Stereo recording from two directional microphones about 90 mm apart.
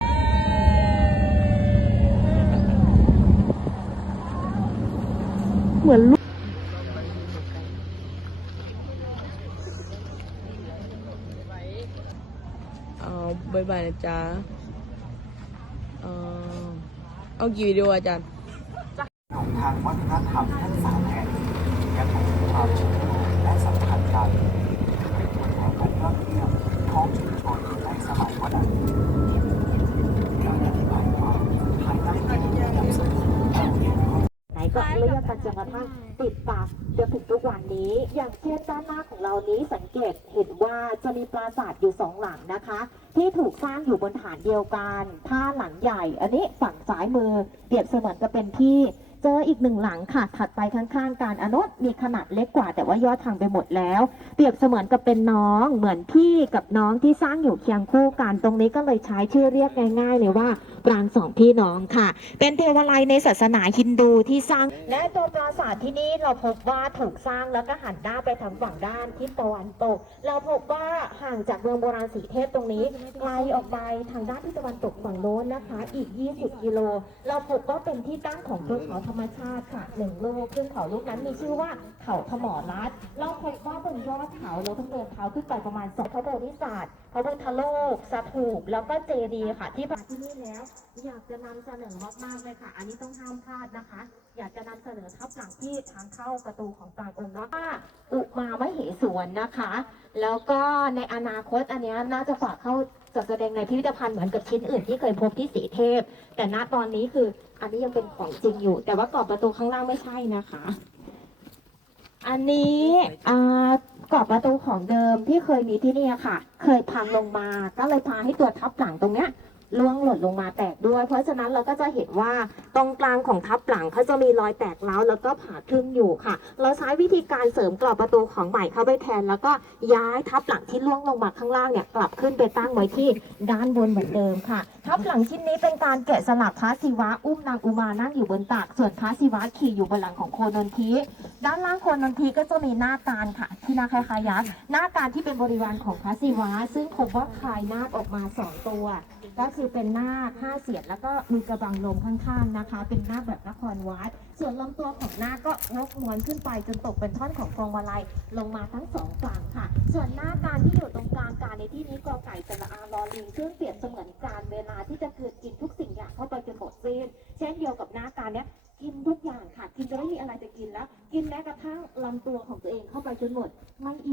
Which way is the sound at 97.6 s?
Centre (ahead or behind).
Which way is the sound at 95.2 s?
30° right (ahead or behind).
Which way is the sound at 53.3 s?
10° right (ahead or behind).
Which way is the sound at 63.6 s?
90° left.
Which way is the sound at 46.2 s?
15° right (ahead or behind).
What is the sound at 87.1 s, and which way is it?
Speech, 15° right (ahead or behind).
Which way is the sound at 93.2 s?
20° right (ahead or behind).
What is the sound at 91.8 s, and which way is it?
A woman's voice, 60° right (ahead or behind).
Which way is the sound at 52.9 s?
20° right (ahead or behind).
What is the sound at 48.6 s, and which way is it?
Speech, 5° right (ahead or behind).